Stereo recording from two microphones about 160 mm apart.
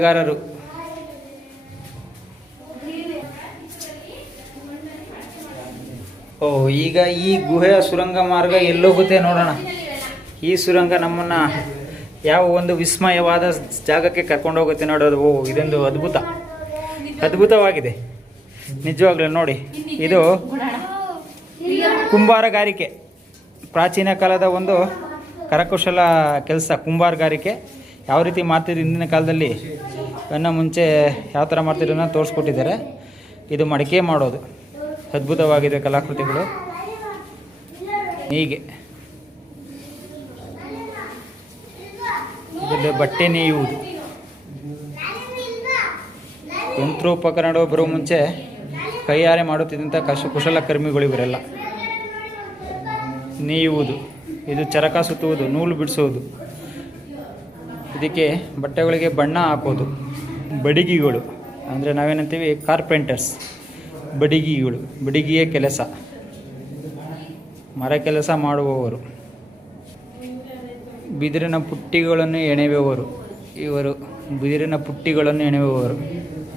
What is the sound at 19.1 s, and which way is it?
A man's voice, 10° right (ahead or behind).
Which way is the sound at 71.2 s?
5° right (ahead or behind).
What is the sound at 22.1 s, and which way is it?
A man's voice, 15° right (ahead or behind).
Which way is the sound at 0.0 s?
10° right (ahead or behind).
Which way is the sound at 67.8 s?
5° right (ahead or behind).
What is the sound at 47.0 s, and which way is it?
A man's voice, 5° right (ahead or behind).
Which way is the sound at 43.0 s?
10° right (ahead or behind).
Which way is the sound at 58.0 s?
Centre (ahead or behind).